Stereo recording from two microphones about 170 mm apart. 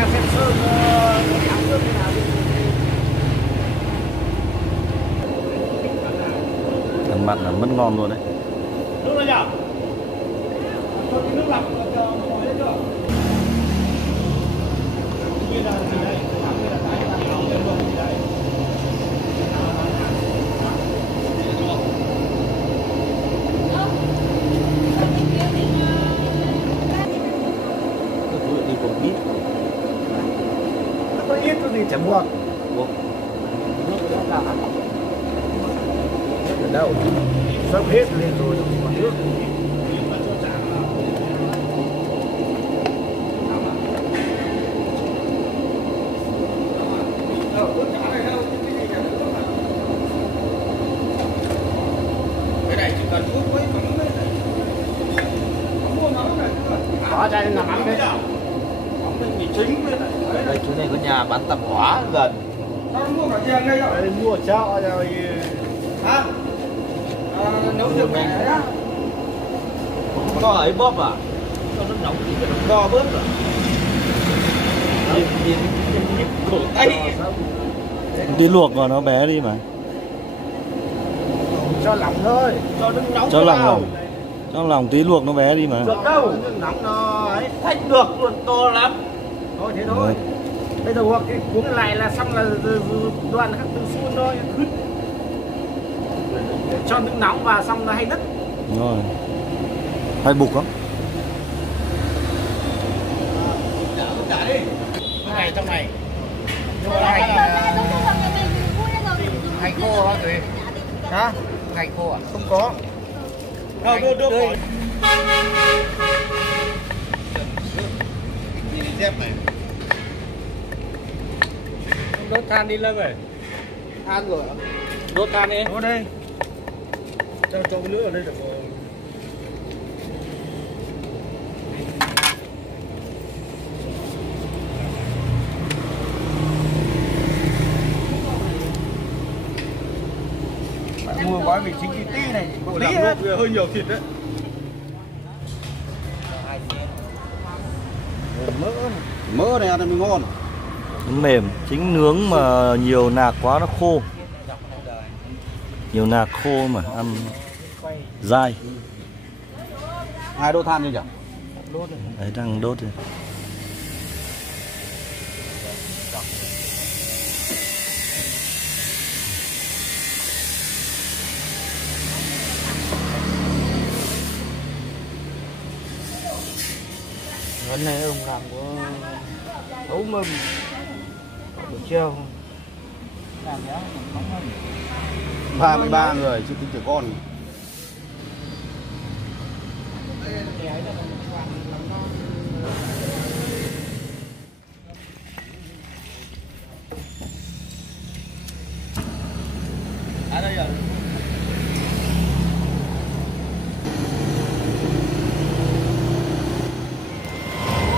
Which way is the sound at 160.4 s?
20° right (ahead or behind).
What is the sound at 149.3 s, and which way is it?
Speech, 30° right (ahead or behind).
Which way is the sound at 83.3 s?
35° right (ahead or behind).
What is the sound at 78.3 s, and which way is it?
A man's voice, 35° right (ahead or behind).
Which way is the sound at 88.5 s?
30° right (ahead or behind).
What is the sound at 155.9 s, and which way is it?
Speech, 10° left (ahead or behind).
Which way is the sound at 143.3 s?
55° right (ahead or behind).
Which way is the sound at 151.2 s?
5° left (ahead or behind).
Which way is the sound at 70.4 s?
25° right (ahead or behind).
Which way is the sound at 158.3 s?
5° right (ahead or behind).